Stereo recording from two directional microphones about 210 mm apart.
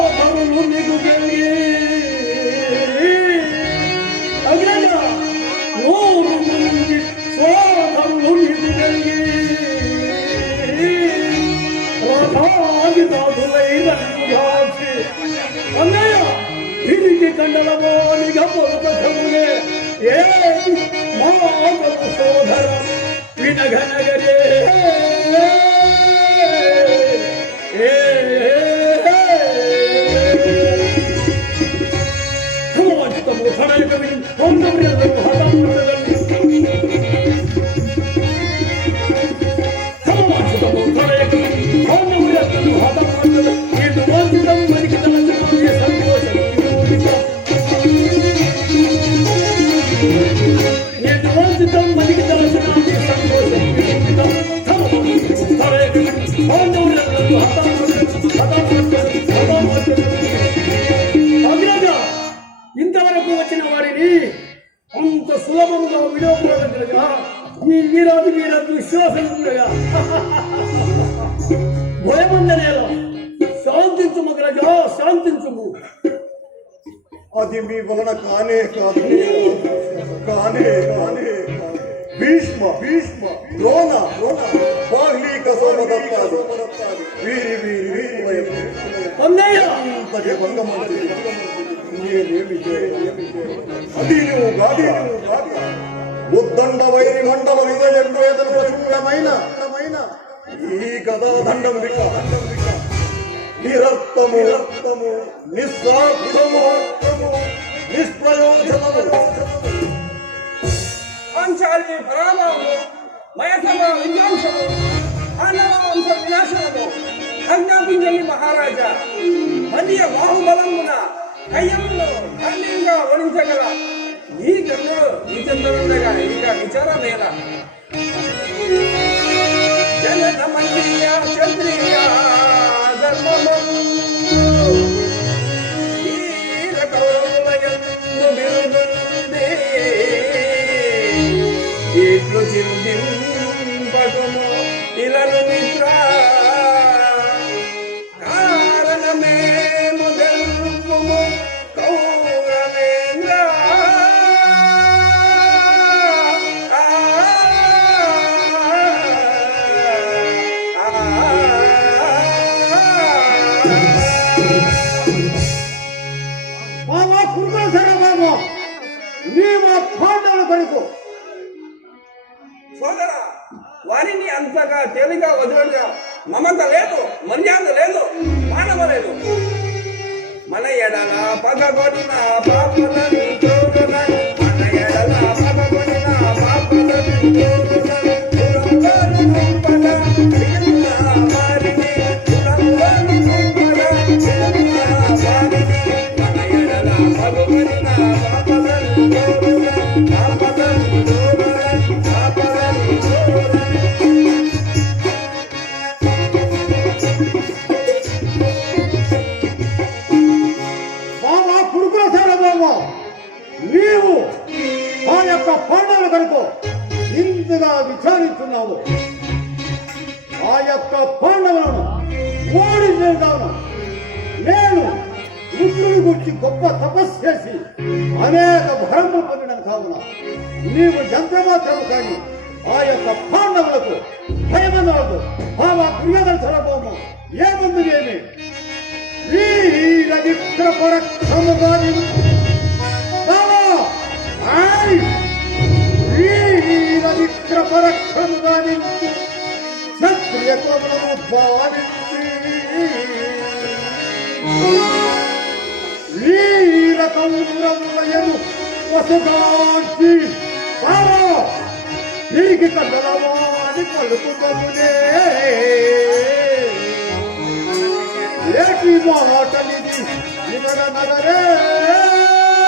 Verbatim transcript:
ఇంతవరకు వచ్చిన వారిని అంత సులభంగా విడవగా ఈ వీరాది వీర దుశ్శాసనుడుగా భయమందనేలా శాంతించుము గ్రజా శాంతించుము. అది మీ వలన కానే కాదు కానే కానే భీష్మ భీష్మ ద్రోణ బాహ్లీక సోమదత్తాలు వీరి వీరి వీరి అంతటి భంగమంత్రి నేనేమి అది నువ్వు గాది ఉద్దండ వైరి మండల విజయమైన ఈ గదాదండం విక నిరక్తము రక్తము నిస్వార్థము నిష్ప్రయోజనము పాంచాలి పరామము మయసమ విధ్వంసము ఆనవంశ వినాశనము అజ్ఞాపించని మహారాజా మదియ బాహుబలమున కయ్యమును ఖండంగా వణించగల ఈ గంగలో నిజందరుండగా ఇక విచారమేలా జనత మంత్రియ క్షత్రియ ధర్మము వీర కౌరవులయందు బిరుదుంది ఇట్లు చింతింపకుము ఇలను మిత్ర కారణమేము గెలుపుము కౌరవేంద్ర సోదరా వారిని అంతగా తేలిగా వదలగా మమత లేదు, మర్యాద లేదు, మానవ లేదు. మన ఎడల పగబడిన పాపలని చూడనని మన ఎడల పగబడిన పాపలని చూడనని పురంగాను పద వినున వారిని పురంగాను పద వినున వారిని మన ఎడల పగబడిన పాపలని చూడనని పాపలని చూడనని పాపలని చూడనని నీవు ఆ యొక్క పాండవుల కనుకో ఇంతగా విచారిస్తున్నావు. ఆ యొక్క పాండవులను ఓడించేదాను నేను రుద్రుని గురించి గొప్ప తపస్సు చేసి అనేక భరములు పొందడం కావున నీవు ఎంత మాత్రము కానీ ఆ యొక్క పాండవులకు భయమన్నవాడు బాబా దుర్యోధన సరభోము ఏముంది ఏమి వీర విక్రపరక్షముగాని వీర విక్రపరక్షముగాని క్షత్రియ కోపము భావించి వీర కౌరవులయను వసుగాంచి తిరిగి కదలవాని పలుకుతమునే ఏటి మాటలిది ఇతర నగరే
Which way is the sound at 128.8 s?
50° right (ahead or behind).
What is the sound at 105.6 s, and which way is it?
A man's voice, 50° right (ahead or behind).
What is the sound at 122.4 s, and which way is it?
Music, 50° right (ahead or behind).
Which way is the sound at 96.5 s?
50° right (ahead or behind).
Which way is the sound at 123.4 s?
50° right (ahead or behind).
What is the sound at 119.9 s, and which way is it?
Speech, 55° right (ahead or behind).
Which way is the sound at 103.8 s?
50° right (ahead or behind).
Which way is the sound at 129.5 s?
50° right (ahead or behind).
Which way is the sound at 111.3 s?
50° right (ahead or behind).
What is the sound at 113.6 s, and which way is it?
Music, 55° right (ahead or behind).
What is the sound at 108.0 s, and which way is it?
A man's voice, 55° right (ahead or behind).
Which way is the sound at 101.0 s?
50° right (ahead or behind).